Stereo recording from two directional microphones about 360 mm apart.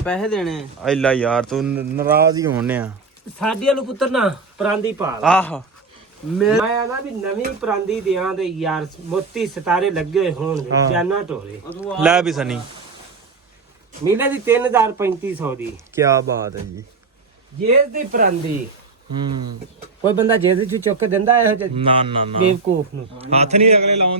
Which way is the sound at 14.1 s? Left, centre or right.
Centre.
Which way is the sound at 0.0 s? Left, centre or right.
Centre.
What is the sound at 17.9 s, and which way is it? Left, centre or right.
Speech, right.